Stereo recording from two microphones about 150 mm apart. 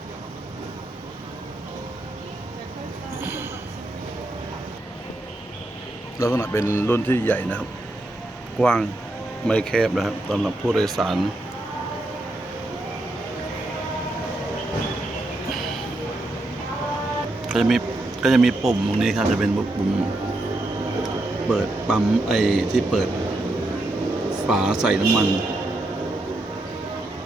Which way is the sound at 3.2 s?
15° right (ahead or behind).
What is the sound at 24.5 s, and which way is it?
A man's voice, 5° right (ahead or behind).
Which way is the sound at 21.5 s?
Centre (ahead or behind).